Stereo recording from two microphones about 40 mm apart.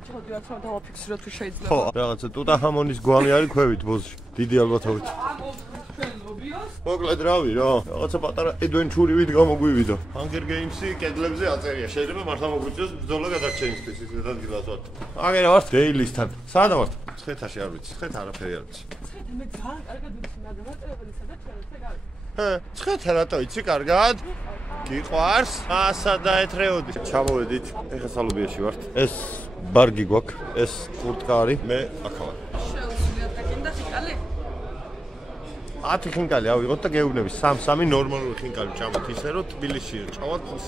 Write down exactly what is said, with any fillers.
ჩოდიათ რომ დავაფიქსიროთ თუ შეიძლება. ხო, რაღაცა ტუტანხამონის გვამი არის ქვევით ბოზში. დიდი ალბათობით. მოკლედ რავი რა, რაღაცა პატარა adventure-ივით გამოგვივიდა. Hunger Games-ი კედლებზე აწერია. შეიძლება მართლა მოგვიწევს ბრძოლა გადარჩენისთვის ისეთ ადგილას ვართ. აგერა ვართ Daily-სთან. სადა ვართ? ცხეთაში არ ვიცი. ცხეთა არაფერი არ ვიცი. ცხეთა მე ძალიან კარგად ვიცი, მაგრამ მაწერებელი სადაც არის? ჰე, ცხეთა რატო იცი კარგად? გიყვარს? ასა დაეთრეოდი. ჩამოვედით. ეხლა სალობიაში ვართ. ეს ბარგი გვაქვს, ეს კურტკა არის. მე აქა ვარ. შეუძლიათ აკინდა ხინკალი? ათი ხინკალი ავიღოთ და გეუბნები. სამ სამი ნორმალური ხინკალი ჭამოთ ისე რომ თბილისში ჭავთ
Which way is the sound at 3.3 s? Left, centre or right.
Left.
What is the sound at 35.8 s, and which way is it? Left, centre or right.
A man's voice, left.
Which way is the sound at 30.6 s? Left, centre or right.
Centre.